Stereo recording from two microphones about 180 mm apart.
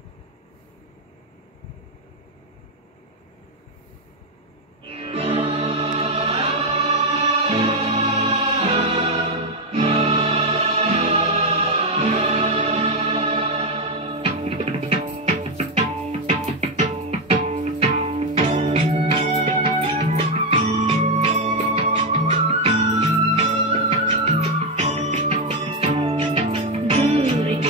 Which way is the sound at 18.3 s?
35° right (ahead or behind).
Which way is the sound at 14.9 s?
35° right (ahead or behind).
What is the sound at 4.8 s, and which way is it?
Music, 35° right (ahead or behind).